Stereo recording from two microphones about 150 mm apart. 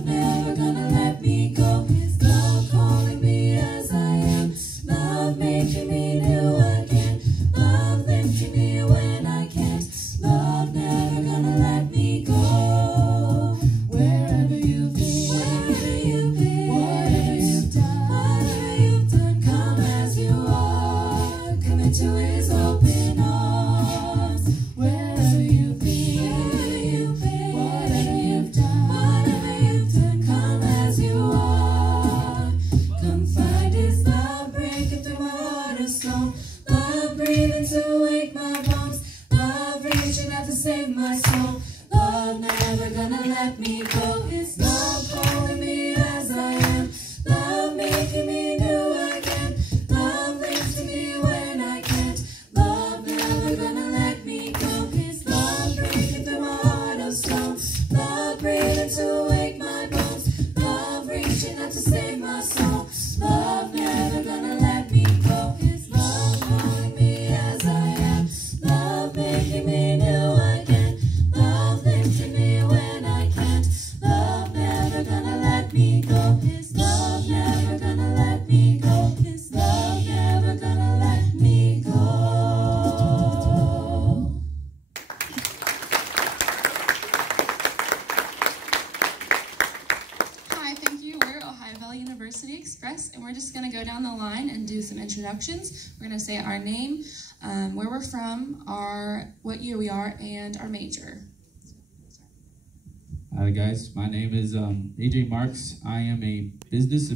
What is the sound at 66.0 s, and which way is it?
Music, 30° right (ahead or behind).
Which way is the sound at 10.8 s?
35° right (ahead or behind).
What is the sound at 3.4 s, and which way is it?
A capella, 30° right (ahead or behind).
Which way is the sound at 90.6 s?
25° right (ahead or behind).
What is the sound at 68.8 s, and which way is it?
A capella, 25° right (ahead or behind).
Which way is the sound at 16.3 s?
35° right (ahead or behind).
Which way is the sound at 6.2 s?
30° right (ahead or behind).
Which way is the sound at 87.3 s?
40° right (ahead or behind).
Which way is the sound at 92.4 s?
25° right (ahead or behind).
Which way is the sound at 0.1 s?
35° right (ahead or behind).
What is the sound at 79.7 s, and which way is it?
A capella, 25° right (ahead or behind).